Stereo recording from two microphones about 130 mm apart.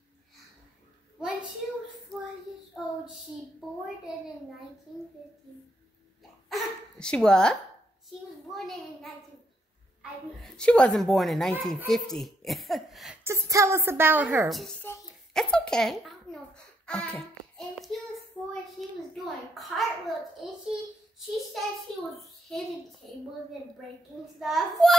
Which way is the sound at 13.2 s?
25° right (ahead or behind).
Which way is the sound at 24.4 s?
Centre (ahead or behind).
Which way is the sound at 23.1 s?
5° left (ahead or behind).